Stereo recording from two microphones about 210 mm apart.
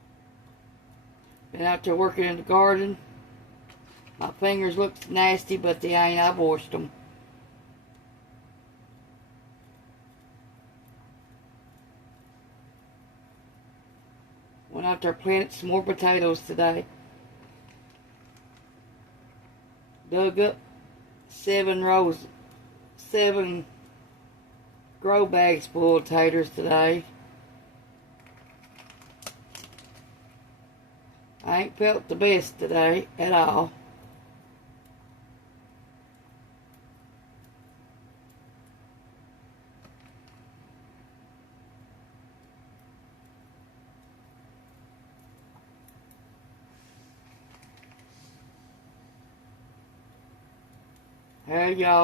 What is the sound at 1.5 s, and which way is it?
Speech, 35° left (ahead or behind).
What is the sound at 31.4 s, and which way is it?
Speech, 35° left (ahead or behind).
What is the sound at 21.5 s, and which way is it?
Speech, 35° left (ahead or behind).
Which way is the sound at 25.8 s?
35° left (ahead or behind).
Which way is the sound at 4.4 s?
35° left (ahead or behind).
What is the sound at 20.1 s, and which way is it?
Speech, 35° left (ahead or behind).